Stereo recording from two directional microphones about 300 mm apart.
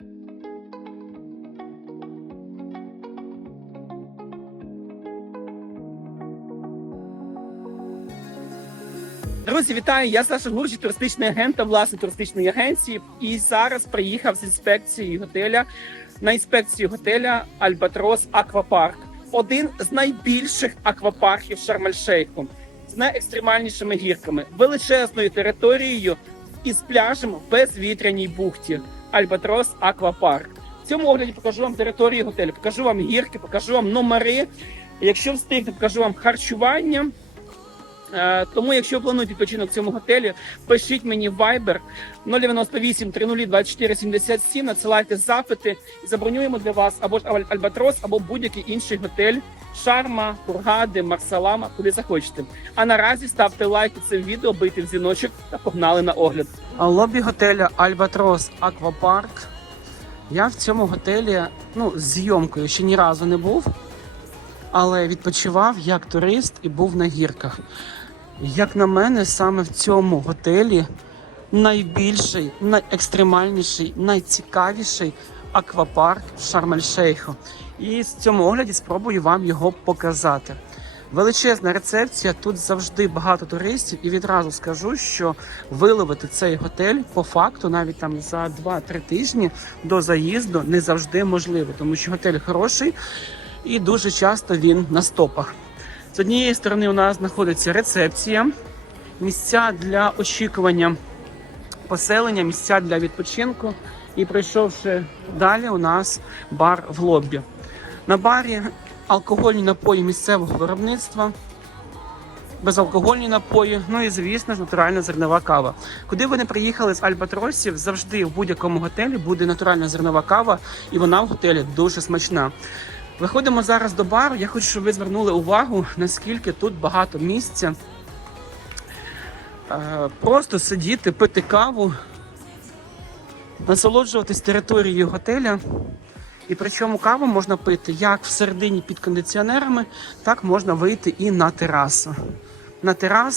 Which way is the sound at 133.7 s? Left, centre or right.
Centre.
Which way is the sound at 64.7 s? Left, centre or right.
Centre.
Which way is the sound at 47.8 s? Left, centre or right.
Centre.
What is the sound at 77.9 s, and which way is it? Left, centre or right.
Speech, right.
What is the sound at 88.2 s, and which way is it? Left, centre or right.
Speech, centre.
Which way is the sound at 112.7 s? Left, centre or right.
Centre.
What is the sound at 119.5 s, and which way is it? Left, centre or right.
Speech, centre.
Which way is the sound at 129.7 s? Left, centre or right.
Centre.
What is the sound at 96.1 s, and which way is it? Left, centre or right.
Speech, centre.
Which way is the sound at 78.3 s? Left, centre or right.
Centre.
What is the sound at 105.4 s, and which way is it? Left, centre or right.
A man's voice, centre.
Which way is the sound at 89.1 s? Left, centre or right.
Centre.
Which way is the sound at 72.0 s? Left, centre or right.
Centre.